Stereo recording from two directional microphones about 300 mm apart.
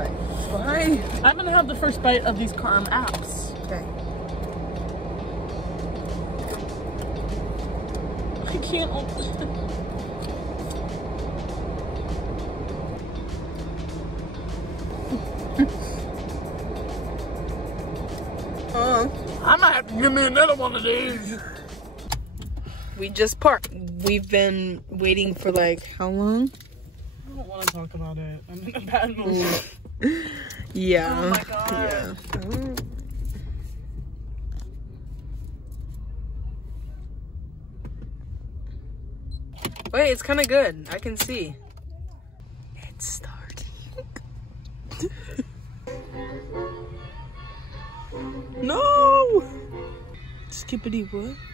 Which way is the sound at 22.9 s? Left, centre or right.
Centre.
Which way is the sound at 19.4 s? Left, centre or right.
Centre.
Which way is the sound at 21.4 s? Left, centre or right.
Centre.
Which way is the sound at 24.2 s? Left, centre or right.
Right.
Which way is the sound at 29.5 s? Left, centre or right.
Centre.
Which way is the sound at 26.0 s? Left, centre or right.
Centre.